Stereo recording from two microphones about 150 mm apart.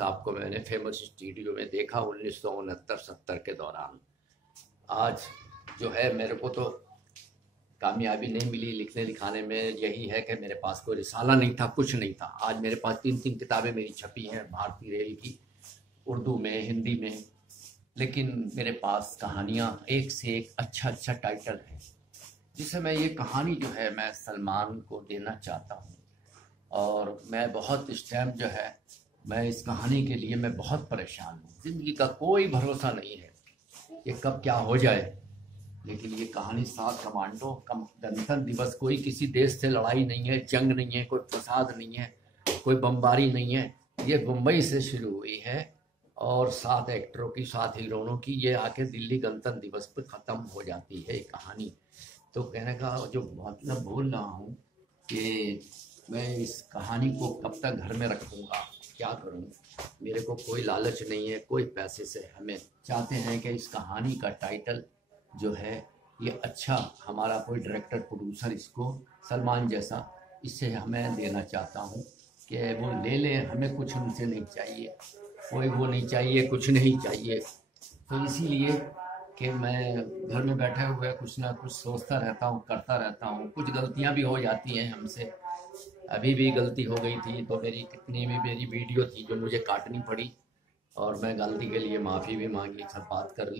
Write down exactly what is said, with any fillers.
आपको मैंने famous studio में देखा उन्नीस सौ उनहत्तर सत्तर के दौरान। आज जो है मेरे को तो कामयाबी नहीं मिली लिखने लिखाने में, यही है कि मेरे पास कोई रिसाला नहीं था, कुछ नहीं था। आज मेरे पास तीन तीन किताबें मेरी छपी हैं भारतीय रेल की, उर्दू में, हिंदी में, लेकिन मेरे पास कहानियाँ एक से एक अच्छा अच्छा टाइटल है, जिससे मैं ये कहानी जो है मैं सलमान को देना चाहता हूँ। और मैं बहुत इस टाइम जो है मैं इस कहानी के लिए मैं बहुत परेशान हूँ। ज़िंदगी का कोई भरोसा नहीं है, ये कब क्या हो जाए। लेकिन ये कहानी सात कमांडो कम गणतंत्र दिवस, कोई किसी देश से लड़ाई नहीं है, जंग नहीं है, कोई फसाद नहीं है, कोई बमबारी नहीं है। ये मुंबई से शुरू हुई है और सात एक्टरों की, सात हीरोइनों की, ये आके दिल्ली गणतंत्र दिवस पर ख़त्म हो जाती है ये कहानी। तो कहने का जो मतलब बोल रहा हूँ कि मैं इस कहानी को कब तक घर में रखूँगा, क्या करूँ। मेरे को कोई लालच नहीं है, कोई पैसे से। हमें चाहते हैं कि इस कहानी का टाइटल जो है ये अच्छा, हमारा कोई डायरेक्टर प्रोड्यूसर इसको सलमान जैसा इससे हमें देना चाहता हूँ कि वो ले ले। हमें कुछ उनसे नहीं चाहिए, कोई वो नहीं चाहिए, कुछ नहीं चाहिए। तो इसीलिए कि मैं घर में बैठे हुए कुछ ना कुछ सोचता रहता हूँ, करता रहता हूँ। कुछ गलतियाँ भी हो जाती हैं हमसे, अभी भी गलती हो गई थी। तो मेरी कितनी भी मेरी वीडियो थी जो मुझे काटनी पड़ी और मैं गलती के लिए माफ़ी भी मांगी, सब बात कर ली।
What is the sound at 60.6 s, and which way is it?
Speech, 15° right (ahead or behind).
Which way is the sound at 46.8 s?
20° right (ahead or behind).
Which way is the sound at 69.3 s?
15° right (ahead or behind).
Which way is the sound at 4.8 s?
15° right (ahead or behind).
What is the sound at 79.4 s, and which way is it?
A man's voice, 15° right (ahead or behind).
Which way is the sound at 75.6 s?
20° right (ahead or behind).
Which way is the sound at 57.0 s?
20° right (ahead or behind).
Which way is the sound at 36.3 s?
15° right (ahead or behind).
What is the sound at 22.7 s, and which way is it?
Speech, 20° right (ahead or behind).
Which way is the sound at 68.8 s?
35° right (ahead or behind).